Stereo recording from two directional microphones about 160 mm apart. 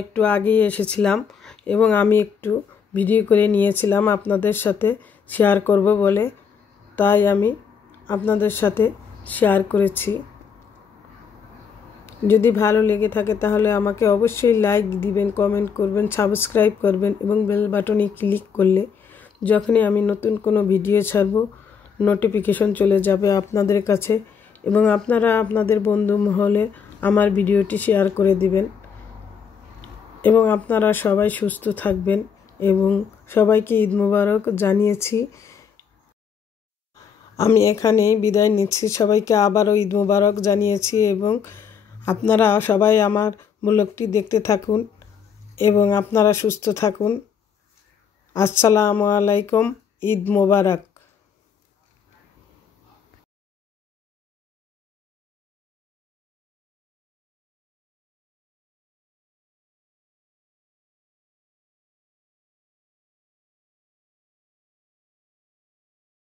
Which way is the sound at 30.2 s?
10° left (ahead or behind).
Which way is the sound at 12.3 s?
15° left (ahead or behind).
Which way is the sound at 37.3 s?
20° left (ahead or behind).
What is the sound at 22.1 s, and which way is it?
Speech, 10° left (ahead or behind).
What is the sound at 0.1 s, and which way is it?
Speech, 10° left (ahead or behind).